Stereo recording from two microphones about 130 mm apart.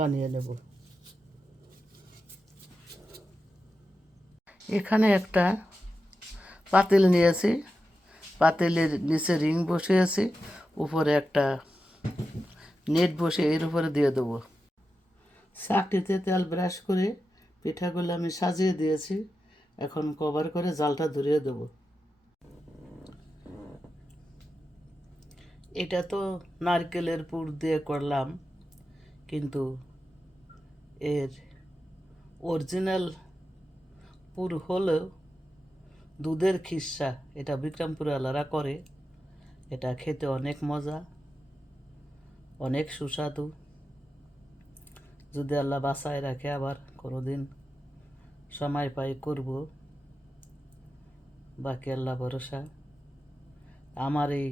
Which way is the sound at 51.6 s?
15° left (ahead or behind).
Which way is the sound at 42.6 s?
10° left (ahead or behind).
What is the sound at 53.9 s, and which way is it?
Speech, 10° left (ahead or behind).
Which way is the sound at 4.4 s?
10° right (ahead or behind).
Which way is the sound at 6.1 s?
10° right (ahead or behind).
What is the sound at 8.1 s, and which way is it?
Speech, 10° right (ahead or behind).